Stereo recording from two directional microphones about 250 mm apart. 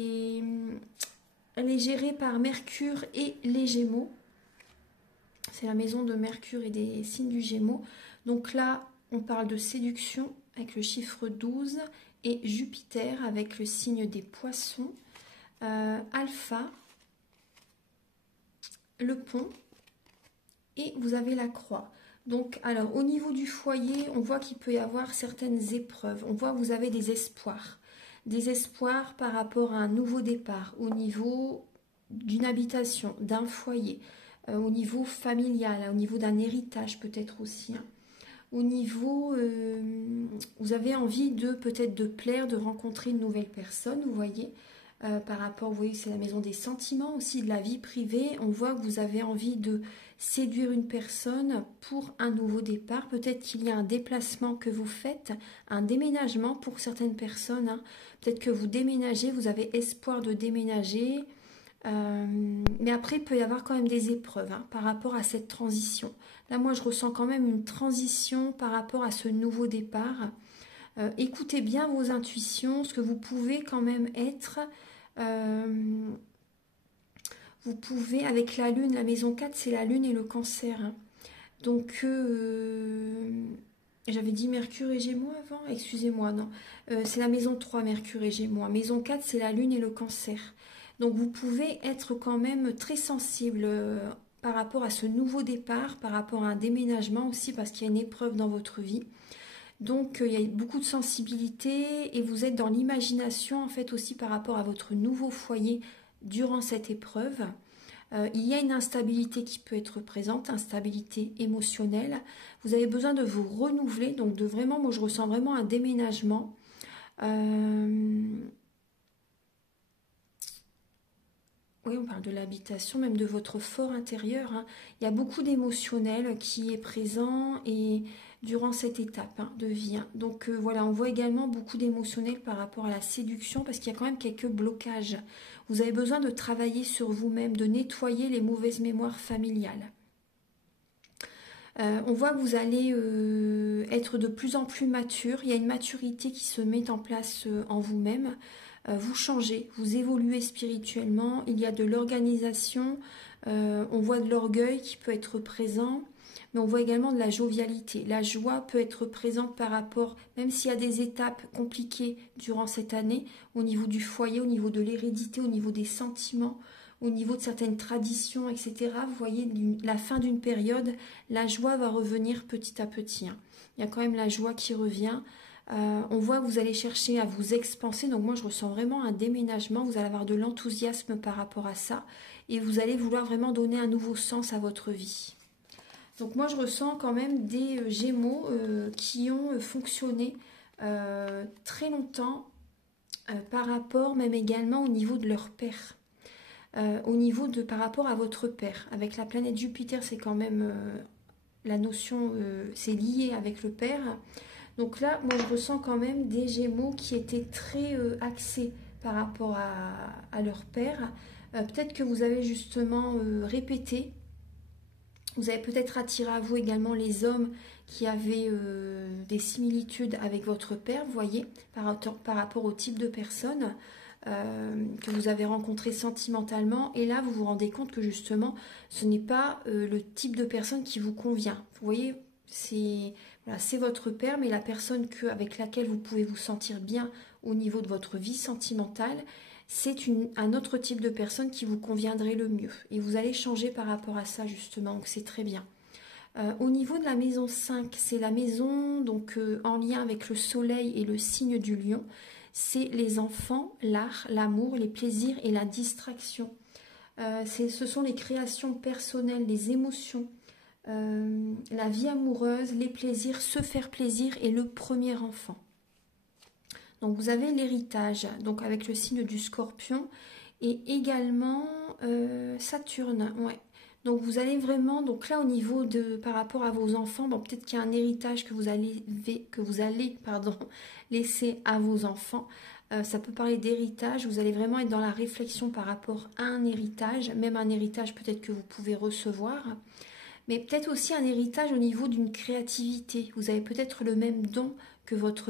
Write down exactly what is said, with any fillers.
elle est gérée par Mercure et les Gémeaux. C'est la maison de Mercure et des signes du Gémeaux. Donc là, on parle de séduction avec le chiffre douze et Jupiter avec le signe des Poissons. Euh, Alpha, le pont et vous avez la croix. Donc, alors, au niveau du foyer, on voit qu'il peut y avoir certaines épreuves. On voit que vous avez des espoirs. Des espoirs par rapport à un nouveau départ au niveau d'une habitation, d'un foyer, euh, au niveau familial, au niveau d'un héritage peut-être aussi. Hein. Au niveau, euh, vous avez envie de peut-être de plaire, de rencontrer une nouvelle personne, vous voyez. Euh, par rapport, vous voyez, c'est la maison des sentiments, aussi de la vie privée. On voit que vous avez envie de séduire une personne pour un nouveau départ. Peut-être qu'il y a un déplacement que vous faites, un déménagement pour certaines personnes. Hein. Peut-être que vous déménagez, vous avez espoir de déménager. Euh, mais après, il peut y avoir quand même des épreuves hein, par rapport à cette transition. Là, moi, je ressens quand même une transition par rapport à ce nouveau départ. Euh, écoutez bien vos intuitions, ce que vous pouvez quand même être... Euh, vous pouvez, avec la lune, la maison quatre, c'est la lune et le cancer. Hein. Donc, euh, j'avais dit Mercure et Gémeaux avant, excusez-moi, non. Euh, c'est la maison trois, Mercure et Gémeaux. Maison quatre, c'est la lune et le cancer. Donc, vous pouvez être quand même très sensible euh, par rapport à ce nouveau départ, par rapport à un déménagement aussi, parce qu'il y a une épreuve dans votre vie. Donc, euh, il y a beaucoup de sensibilité et vous êtes dans l'imagination, en fait, aussi par rapport à votre nouveau foyer durant cette épreuve. Euh, il y a une instabilité qui peut être présente, instabilité émotionnelle. Vous avez besoin de vous renouveler, donc de vraiment, moi je ressens vraiment un déménagement. Euh... Oui, on parle de l'habitation, même de votre fort intérieur. Hein. Il y a beaucoup d'émotionnel qui est présent et durant cette étape hein, de vie. Hein. Donc euh, voilà, on voit également beaucoup d'émotionnel par rapport à la séduction parce qu'il y a quand même quelques blocages. Vous avez besoin de travailler sur vous-même, de nettoyer les mauvaises mémoires familiales. Euh, on voit que vous allez euh, être de plus en plus mature. Il y a une maturité qui se met en place euh, en vous-même. Euh, vous changez, vous évoluez spirituellement. Il y a de l'organisation. Euh, on voit de l'orgueil qui peut être présent. Mais on voit également de la jovialité. La joie peut être présente par rapport, même s'il y a des étapes compliquées durant cette année, au niveau du foyer, au niveau de l'hérédité, au niveau des sentiments, au niveau de certaines traditions, et cetera. Vous voyez, la fin d'une période, la joie va revenir petit à petit. Hein. Il y a quand même la joie qui revient. Euh, on voit que vous allez chercher à vous expanser. Donc moi, je ressens vraiment un déménagement. Vous allez avoir de l'enthousiasme par rapport à ça. Et vous allez vouloir vraiment donner un nouveau sens à votre vie. Donc moi, je ressens quand même des euh, Gémeaux euh, qui ont euh, fonctionné euh, très longtemps euh, par rapport même également au niveau de leur père. Euh, au niveau de par rapport à votre père. Avec la planète Jupiter, c'est quand même euh, la notion, euh, c'est lié avec le père. Donc là, moi, je ressens quand même des Gémeaux qui étaient très euh, axés par rapport à, à leur père. Euh, peut-être que vous avez justement euh, répété. Vous avez peut-être attiré à vous également les hommes qui avaient euh, des similitudes avec votre père, vous voyez, par, par rapport au type de personne euh, que vous avez rencontré sentimentalement. Et là, vous vous rendez compte que justement, ce n'est pas euh, le type de personne qui vous convient. Vous voyez, c'est voilà, c'est votre père, mais la personne que, avec laquelle vous pouvez vous sentir bien au niveau de votre vie sentimentale, c'est un autre type de personne qui vous conviendrait le mieux. Et vous allez changer par rapport à ça, justement. Donc, c'est très bien. Euh, au niveau de la maison cinq, c'est la maison donc euh, en lien avec le soleil et le signe du lion. C'est les enfants, l'art, l'amour, les plaisirs et la distraction. Euh, ce sont les créations personnelles, les émotions, euh, la vie amoureuse, les plaisirs, se faire plaisir et le premier enfant. Donc vous avez l'héritage, donc avec le signe du Scorpion et également euh, Saturne. Ouais. Donc vous allez vraiment, donc là au niveau de par rapport à vos enfants, bon, peut-être qu'il y a un héritage que vous allez que vous allez pardon laisser à vos enfants. Euh, ça peut parler d'héritage. Vous allez vraiment être dans la réflexion par rapport à un héritage, même un héritage peut-être que vous pouvez recevoir. Mais peut-être aussi un héritage au niveau d'une créativité. Vous avez peut-être le même don que votre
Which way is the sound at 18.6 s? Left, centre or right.
Left.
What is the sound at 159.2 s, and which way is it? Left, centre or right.
Speech, left.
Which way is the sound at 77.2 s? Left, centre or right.
Left.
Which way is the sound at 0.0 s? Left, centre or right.
Left.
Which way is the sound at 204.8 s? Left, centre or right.
Left.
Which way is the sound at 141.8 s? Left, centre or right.
Left.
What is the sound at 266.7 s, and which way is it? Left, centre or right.
Speech, left.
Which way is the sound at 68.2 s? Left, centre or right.
Left.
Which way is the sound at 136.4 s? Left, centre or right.
Left.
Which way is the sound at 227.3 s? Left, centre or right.
Left.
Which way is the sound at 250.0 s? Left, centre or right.
Left.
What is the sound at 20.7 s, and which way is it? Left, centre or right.
Speech, left.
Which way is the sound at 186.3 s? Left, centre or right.
Left.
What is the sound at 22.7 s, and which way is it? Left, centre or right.
Speech, left.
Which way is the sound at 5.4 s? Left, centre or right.
Left.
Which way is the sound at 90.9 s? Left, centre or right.
Left.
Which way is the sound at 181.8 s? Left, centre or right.
Left.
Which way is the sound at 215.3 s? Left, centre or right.
Left.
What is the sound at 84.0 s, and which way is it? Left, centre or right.
Speech, left.